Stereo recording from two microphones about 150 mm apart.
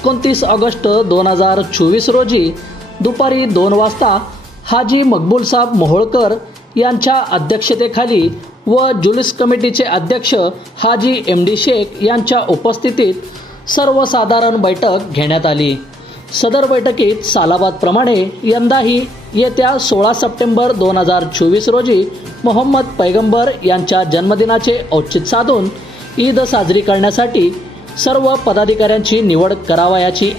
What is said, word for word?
एकोणतीस ऑगस्ट दोन हजार चोवीस रोजी दुपारी दोन वाजता हाजी मकबूलसाब मोहोळकर यांच्या अध्यक्षतेखाली व जुलूस कमिटीचे अध्यक्ष हाजी एम डी शेख यांच्या उपस्थितीत सर्वसाधारण बैठक घेण्यात आली। सदर बैठकीत सालाबादप्रमाणे यंदाही येत्या सोळा सप्टेंबर दोन हजार चोवीस रोजी मोहम्मद पैगंबर यांच्या जन्मदिनाचे औचित्य साधून ईद साजरी करण्यासाठी सर्व पदाधिकाऱ्यांची निवड करावयाची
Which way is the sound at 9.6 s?
90° left.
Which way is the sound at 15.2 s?
35° left (ahead or behind).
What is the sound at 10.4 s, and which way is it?
A woman's voice, 30° left (ahead or behind).